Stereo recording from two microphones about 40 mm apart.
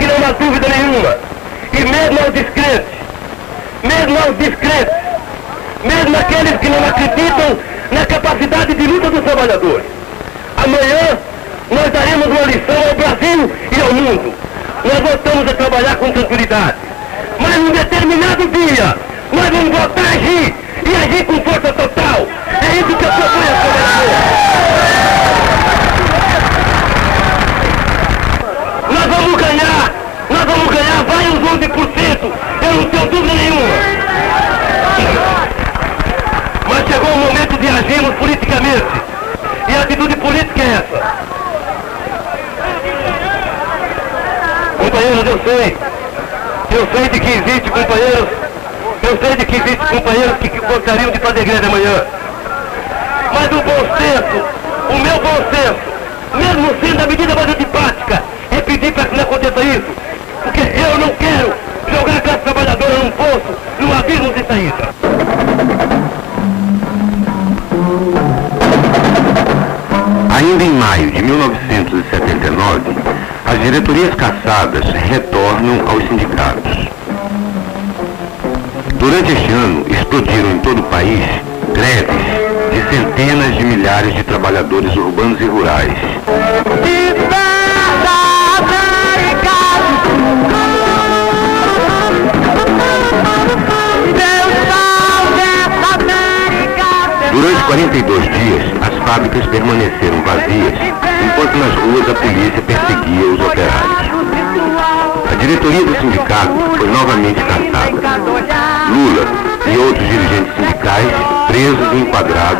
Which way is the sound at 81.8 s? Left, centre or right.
Right.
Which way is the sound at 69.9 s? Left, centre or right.
Right.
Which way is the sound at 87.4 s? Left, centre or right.
Right.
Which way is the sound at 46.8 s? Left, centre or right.
Right.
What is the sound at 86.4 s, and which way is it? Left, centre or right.
Music, right.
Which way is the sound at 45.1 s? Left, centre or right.
Right.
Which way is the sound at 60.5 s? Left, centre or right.
Right.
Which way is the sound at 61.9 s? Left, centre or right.
Right.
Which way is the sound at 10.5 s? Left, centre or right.
Right.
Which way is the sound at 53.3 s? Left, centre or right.
Right.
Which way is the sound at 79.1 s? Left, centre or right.
Right.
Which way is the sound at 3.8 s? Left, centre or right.
Right.